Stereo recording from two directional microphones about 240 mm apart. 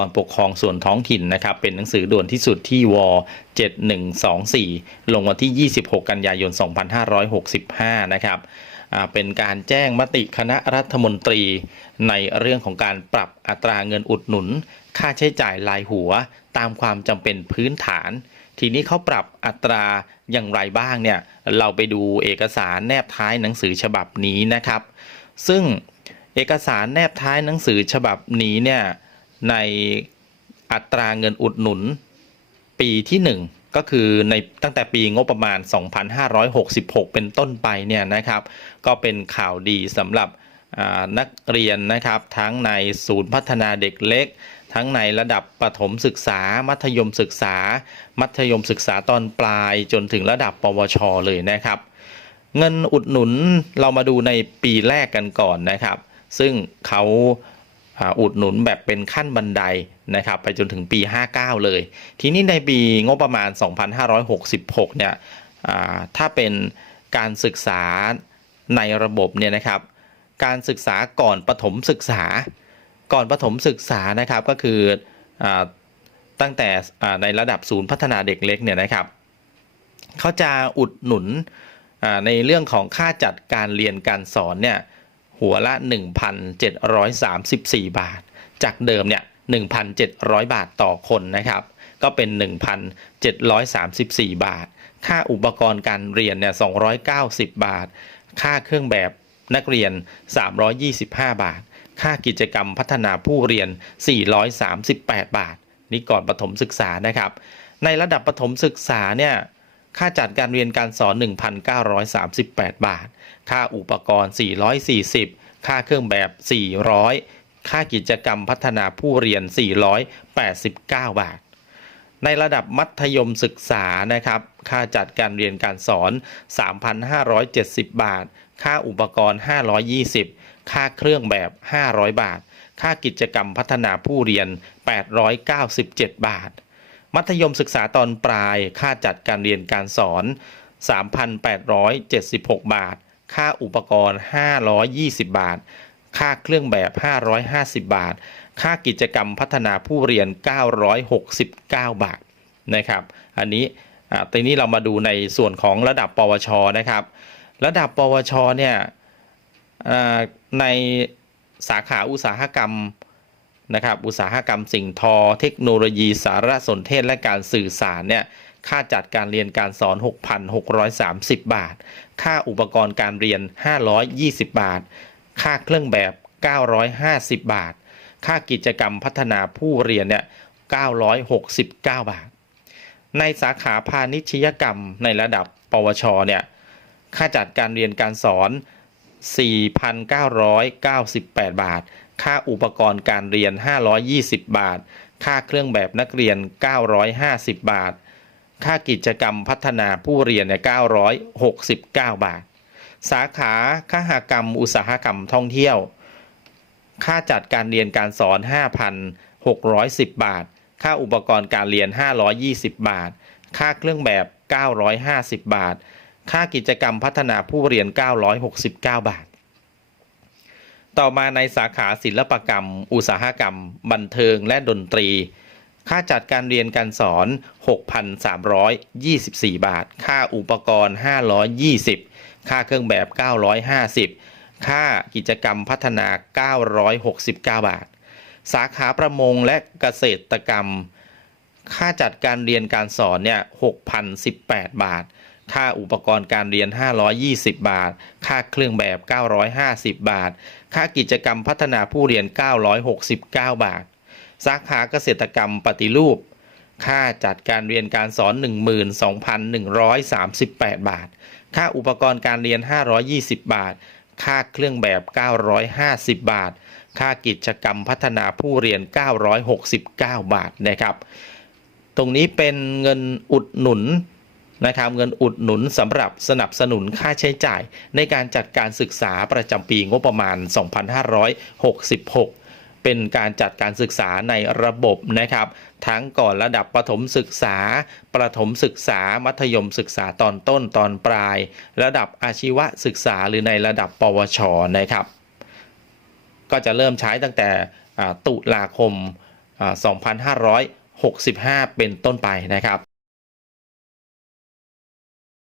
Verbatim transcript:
ปกครองส่วนท้องถิ่นนะครับเป็นหนังสือด่วนที่สุดที่วเจ็ดหนึ่งสองสี่ลงวันที่ยี่สิบหกกันยายนสองพันห้าร้อยหกสิบห้านะครับเป็นการแจ้งมติคณะรัฐมนตรีในเรื่องของการปรับอัตราเงินอุดหนุนค่าใช้จ่ายรายหัวตามความจำเป็นพื้นฐานทีนี้เขาปรับอัตราอย่างไรบ้างเนี่ยเราไปดูเอกสารแนบท้ายหนังสือฉบับนี้นะครับซึ่งเอกสารแนบท้ายหนังสือฉบับนี้เนี่ยในอัตราเงินอุดหนุนปีที่หนึ่งก็คือในตั้งแต่ปีงบประมาณสองพันห้าร้อยหกสิบหกเป็นต้นไปเนี่ยนะครับก็เป็นข่าวดีสำหรับนักเรียนนะครับทั้งในศูนย์พัฒนาเด็กเล็กทั้งในระดับประถมศึกษามัธยมศึกษามัธยมศึกษาตอนปลายจนถึงระดับปวชเลยนะครับเงินอุดหนุนเรามาดูในปีแรกกันก่อนนะครับซึ่งเขาอุดหนุนแบบเป็นขั้นบันไดนะครับไปจนถึงปีห้าเก้าเลยทีนี้ในปีงบประมาณสองพันห้าร้อยหกสิบหกเนี่ยถ้าเป็นการศึกษาในระบบเนี่ยนะครับการศึกษาก่อนประถมศึกษาก่อนประถมศึกษานะครับก็คืออตั้งแต่ในระดับศูนย์พัฒนาเด็กเล็กเนี่ยนะครับเขาจะอุดหนุนในเรื่องของค่าจัดการเรียนการสอนเนี่ยหัวละ หนึ่งพันเจ็ดร้อยสามสิบสี่ บาทจากเดิมเนี่ย หนึ่งพันเจ็ดร้อย บาทต่อคนนะครับก็เป็น หนึ่งพันเจ็ดร้อยสามสิบสี่ บาทค่าอุปกรณ์การเรียนเนี่ยสองร้อยเก้าสิบบาทค่าเครื่องแบบนักเรียนสามร้อยยี่สิบห้าบาทค่ากิจกรรมพัฒนาผู้เรียนสี่ร้อยสามสิบแปดบาทนี่ก่อนประถมศึกษานะครับในระดับประถมศึกษาเนี่ยค่าจัดการเรียนการสอน หนึ่งพันเก้าร้อยสามสิบแปด บาทค่าอุปกรณ์สี่ร้อยสี่สิบค่าเครื่องแบบสี่ร้อยค่ากิจกรรมพัฒนาผู้เรียนสี่ร้อยแปดสิบเก้าบาทในระดับมัธยมศึกษานะครับค่าจัดการเรียนการสอน สามพันห้าร้อยเจ็ดสิบ บาทค่าอุปกรณ์ห้าร้อยยี่สิบค่าเครื่องแบบห้าร้อยบาทค่ากิจกรรมพัฒนาผู้เรียนแปดร้อยเก้าสิบเจ็ดบาทมัธยมศึกษาตอนปลายค่าจัดการเรียนการสอน สามพันแปดร้อยเจ็ดสิบหก บาทค่าอุปกรณ์ห้าร้อยยี่สิบบาทค่าเครื่องแบบห้าร้อยห้าสิบบาทค่ากิจกรรมพัฒนาผู้เรียนเก้าร้อยหกสิบเก้าบาทนะครับอันนี้อ่าทีนี้เรามาดูในส่วนของระดับปวชนะครับระดับปวชเนี่ย ในสาขาอุตสาหกรรมนะครับอุตสาหกรรมสิ่งทอเทคโนโลยีสารสนเทศและการสื่อสารเนี่ยค่าจัดการเรียนการสอน หกพันหกร้อยสามสิบ บาทค่าอุปกรณ์การเรียนห้าร้อยยี่สิบบาทค่าเครื่องแบบเก้าร้อยห้าสิบบาทค่ากิจกรรมพัฒนาผู้เรียนเนี่ยเก้าร้อยหกสิบเก้าบาทในสาขาพาณิชยกรรมในระดับปวชเนี่ยค่าจัดการเรียนการสอน สี่พันเก้าร้อยเก้าสิบแปด บาทค่าอุปกรณ์การเรียนห้าร้อยยี่สิบบาทค่าเครื่องแบบนักเรียนเก้าร้อยห้าสิบบาทค่ากิจกรรมพัฒนาผู้เรียนเนี่ยเก้าร้อยหกสิบเก้าบาทสาขาคหกรรมอุตสาหกรรมท่องเที่ยวค่าจัดการเรียนการสอน ห้าพันหกร้อยสิบ บาทค่าอุปกรณ์การเรียนห้าร้อยยี่สิบบาทค่าเครื่องแบบเก้าร้อยห้าสิบบาทค่ากิจกรรมพัฒนาผู้เรียนเก้าร้อยหกสิบเก้าบาทต่อมาในสาขาศิลปกรรมอุตสาหกรรมบันเทิงและดนตรีค่าจัดการเรียนการสอน หกพันสามร้อยยี่สิบสี่ บาทค่าอุปกรณ์ห้าร้อยยี่สิบค่าเครื่องแบบเก้าร้อยห้าสิบค่ากิจกรรมพัฒนาเก้าร้อยหกสิบเก้าบาทสาขาประมงและเกษตรกรรมค่าจัดการเรียนการสอนเนี่ย หกพันสิบแปด บาทค่าอุปกรณ์การเรียนห้าร้อยยี่สิบบาทค่าเครื่องแบบเก้าร้อยห้าสิบบาทค่ากิจกรรมพัฒนาผู้เรียนเก้าร้อยหกสิบเก้าบาทสาขาเกษตรกรรมปฏิรูปค่าจัดการเรียนการสอน หนึ่งหมื่นสองพันหนึ่งร้อยสามสิบแปด บาทค่าอุปกรณ์การเรียนห้าร้อยยี่สิบบาทค่าเครื่องแบบเก้าร้อยห้าสิบบาทค่ากิจกรรมพัฒนาผู้เรียนเก้าร้อยหกสิบเก้าบาทนะครับตรงนี้เป็นเงินอุดหนุนนะครับเงินอุดหนุนสำหรับสนับสนุนค่าใช้จ่ายในการจัดการศึกษาประจำปีงบประมาณสองพันห้าร้อยหกสิบหกเป็นการจัดการศึกษาในระบบนะครับทั้งก่อนระดับประถมศึกษาประถมศึกษามัธยมศึกษาตอนต้นตอนปลายระดับอาชีวศึกษาหรือในระดับปวชนะครับก็จะเริ่มใช้ตั้งแต่ตุลาคมสองพันห้าร้อยหกสิบห้าเป็นต้นไปนะครับ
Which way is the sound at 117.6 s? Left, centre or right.
Left.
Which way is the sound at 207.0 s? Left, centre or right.
Left.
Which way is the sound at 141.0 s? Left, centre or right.
Left.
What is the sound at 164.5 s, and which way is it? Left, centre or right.
Speech, left.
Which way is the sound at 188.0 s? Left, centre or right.
Left.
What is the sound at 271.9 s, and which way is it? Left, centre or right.
Speech, left.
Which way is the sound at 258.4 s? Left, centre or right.
Left.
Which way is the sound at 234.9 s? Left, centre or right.
Left.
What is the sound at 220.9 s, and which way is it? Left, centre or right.
Speech, left.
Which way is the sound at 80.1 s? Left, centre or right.
Left.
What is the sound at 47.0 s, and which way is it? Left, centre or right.
Speech, left.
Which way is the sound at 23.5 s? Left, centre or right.
Left.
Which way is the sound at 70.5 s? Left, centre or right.
Left.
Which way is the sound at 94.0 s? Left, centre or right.
Left.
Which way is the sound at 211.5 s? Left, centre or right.
Left.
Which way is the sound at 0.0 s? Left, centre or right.
Left.